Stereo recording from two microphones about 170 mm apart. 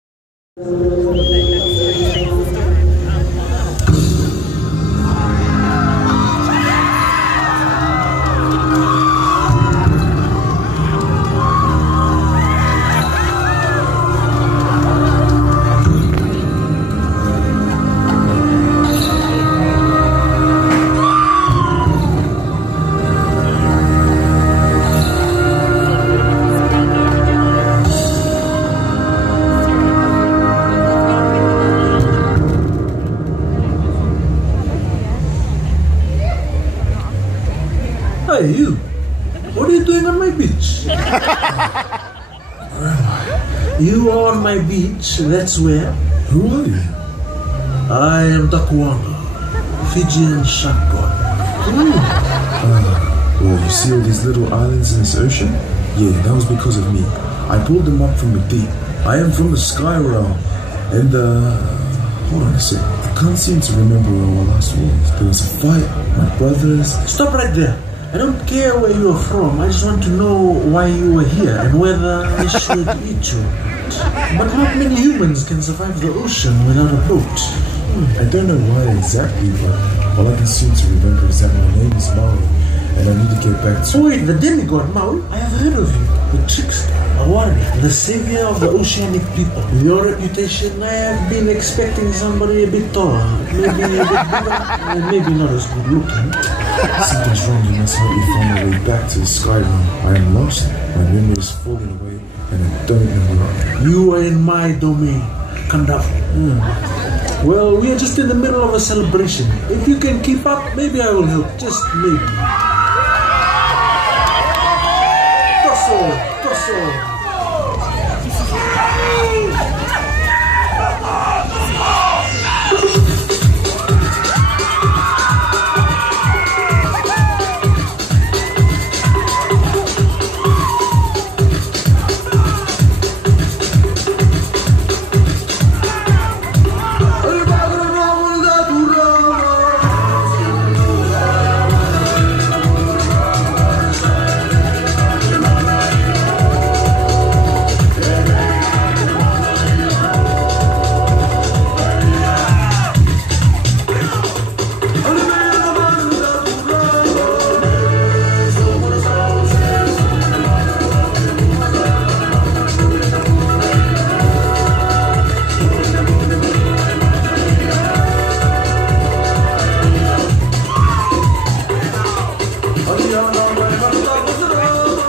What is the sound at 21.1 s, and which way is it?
Music, 5° right (ahead or behind).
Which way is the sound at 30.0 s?
30° left (ahead or behind).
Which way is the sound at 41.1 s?
5° left (ahead or behind).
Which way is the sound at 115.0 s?
60° left (ahead or behind).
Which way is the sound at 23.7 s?
30° left (ahead or behind).